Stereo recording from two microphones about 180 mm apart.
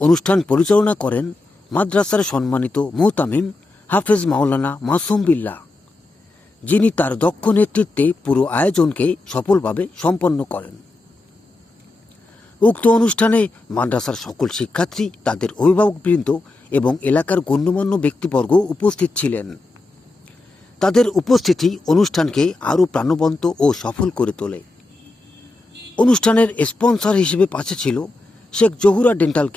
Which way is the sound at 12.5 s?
10° left (ahead or behind).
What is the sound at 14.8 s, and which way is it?
Speech, centre (ahead or behind).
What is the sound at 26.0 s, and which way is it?
Speech, 5° left (ahead or behind).